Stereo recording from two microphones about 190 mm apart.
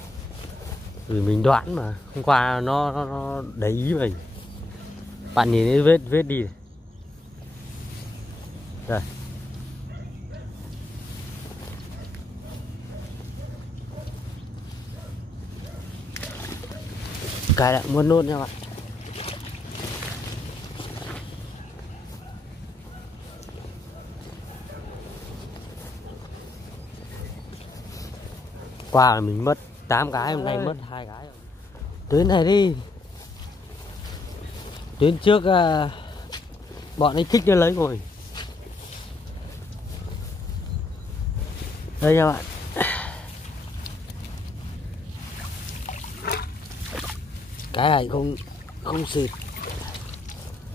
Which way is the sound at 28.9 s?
20° left (ahead or behind).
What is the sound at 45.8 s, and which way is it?
Trickle, 40° left (ahead or behind).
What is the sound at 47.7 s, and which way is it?
Speech, 25° left (ahead or behind).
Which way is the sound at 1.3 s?
5° left (ahead or behind).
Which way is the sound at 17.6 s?
10° left (ahead or behind).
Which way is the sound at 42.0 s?
15° left (ahead or behind).